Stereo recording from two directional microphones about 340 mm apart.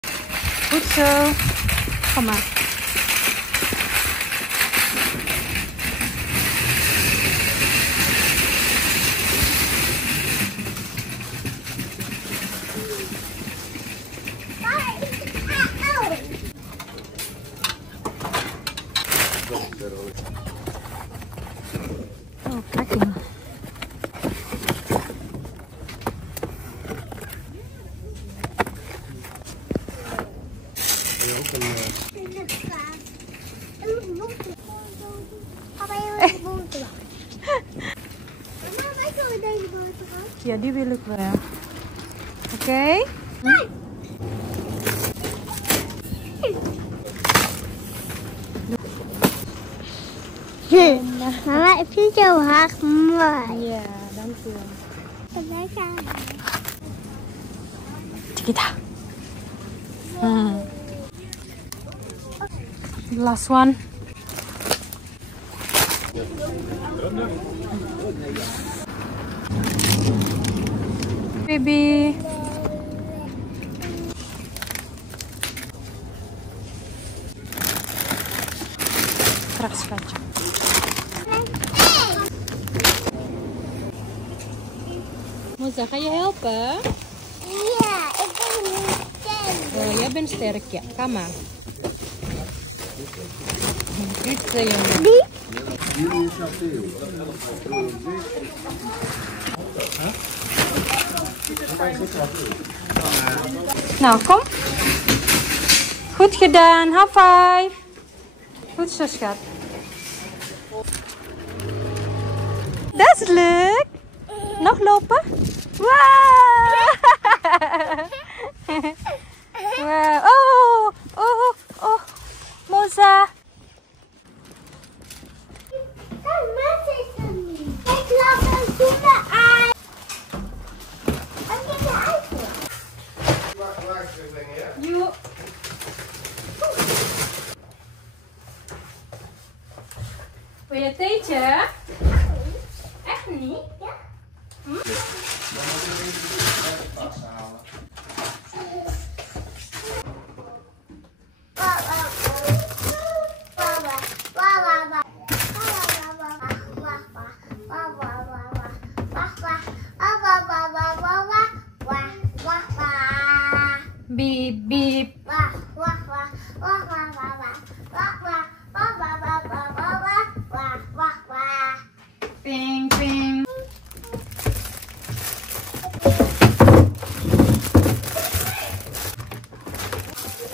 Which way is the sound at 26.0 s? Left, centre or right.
Centre.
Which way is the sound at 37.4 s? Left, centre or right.
Centre.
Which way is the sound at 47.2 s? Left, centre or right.
Centre.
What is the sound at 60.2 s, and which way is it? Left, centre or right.
A child's voice, centre.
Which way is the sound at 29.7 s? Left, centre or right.
Centre.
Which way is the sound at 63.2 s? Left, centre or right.
Centre.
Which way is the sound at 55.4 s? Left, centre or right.
Centre.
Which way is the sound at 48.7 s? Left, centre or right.
Centre.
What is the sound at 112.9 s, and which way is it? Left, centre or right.
Speech, centre.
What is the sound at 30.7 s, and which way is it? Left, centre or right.
Ratchet, right.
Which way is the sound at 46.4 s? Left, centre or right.
Centre.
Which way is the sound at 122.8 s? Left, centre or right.
Centre.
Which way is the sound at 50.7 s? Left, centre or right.
Centre.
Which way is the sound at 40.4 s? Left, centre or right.
Centre.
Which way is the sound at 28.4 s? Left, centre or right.
Centre.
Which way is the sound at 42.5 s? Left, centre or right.
Centre.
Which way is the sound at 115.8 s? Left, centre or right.
Centre.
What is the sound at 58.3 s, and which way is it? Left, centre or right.
Speech, centre.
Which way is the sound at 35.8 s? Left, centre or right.
Centre.